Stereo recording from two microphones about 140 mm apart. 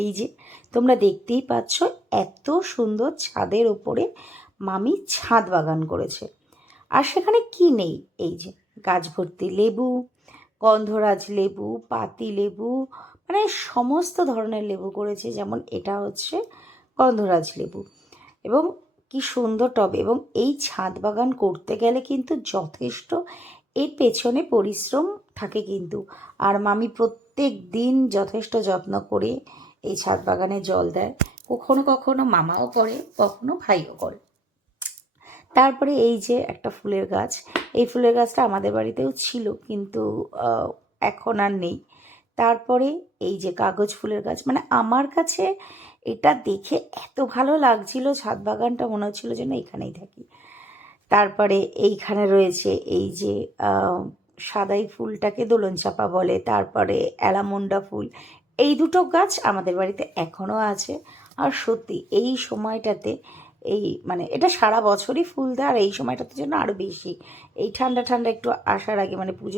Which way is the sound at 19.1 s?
15° right (ahead or behind).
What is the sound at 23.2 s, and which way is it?
A woman's voice, 15° right (ahead or behind).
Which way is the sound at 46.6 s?
15° right (ahead or behind).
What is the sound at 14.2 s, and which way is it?
Speech, 15° right (ahead or behind).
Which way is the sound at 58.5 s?
10° right (ahead or behind).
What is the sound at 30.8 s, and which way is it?
Speech, 55° right (ahead or behind).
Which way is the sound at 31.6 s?
70° right (ahead or behind).